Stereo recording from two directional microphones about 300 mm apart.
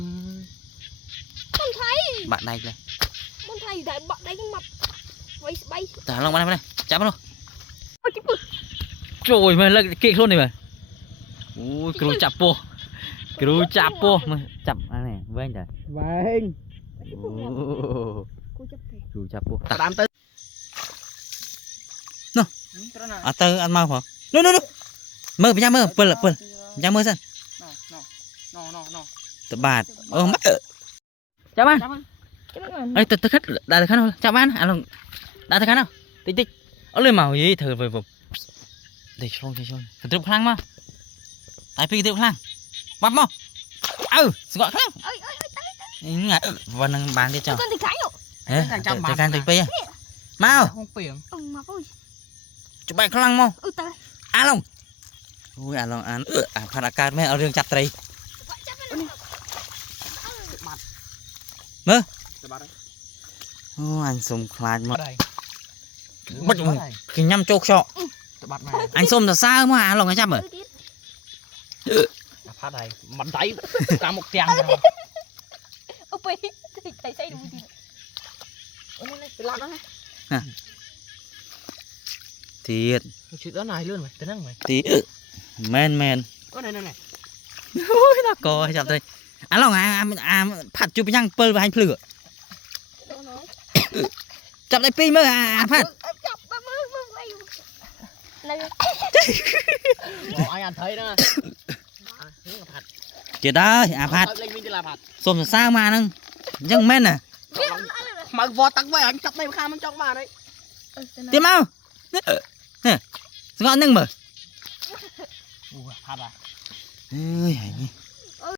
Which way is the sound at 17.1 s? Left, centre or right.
Centre.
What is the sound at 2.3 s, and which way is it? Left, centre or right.
Speech, centre.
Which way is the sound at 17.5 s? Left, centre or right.
Centre.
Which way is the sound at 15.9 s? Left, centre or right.
Right.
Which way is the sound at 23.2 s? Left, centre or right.
Centre.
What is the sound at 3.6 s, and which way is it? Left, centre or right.
Speech, centre.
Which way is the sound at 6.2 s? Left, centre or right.
Centre.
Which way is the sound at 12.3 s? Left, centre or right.
Centre.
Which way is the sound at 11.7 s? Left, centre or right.
Left.